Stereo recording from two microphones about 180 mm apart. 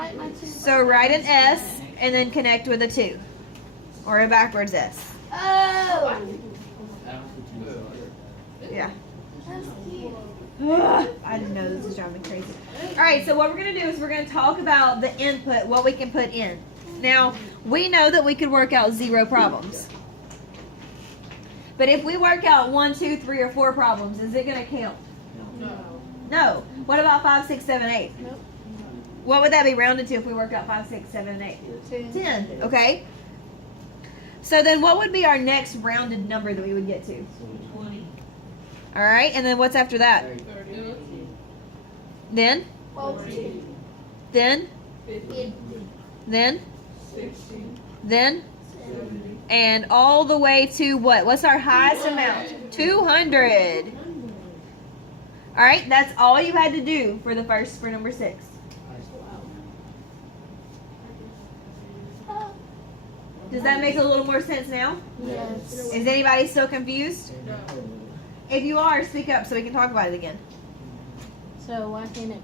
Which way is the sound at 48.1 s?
60° left (ahead or behind).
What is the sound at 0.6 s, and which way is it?
A woman's voice, 60° left (ahead or behind).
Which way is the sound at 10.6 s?
60° left (ahead or behind).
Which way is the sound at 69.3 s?
60° left (ahead or behind).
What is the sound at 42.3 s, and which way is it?
Speech, 55° left (ahead or behind).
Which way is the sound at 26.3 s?
60° left (ahead or behind).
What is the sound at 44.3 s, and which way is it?
Speech, 55° left (ahead or behind).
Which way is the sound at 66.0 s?
60° left (ahead or behind).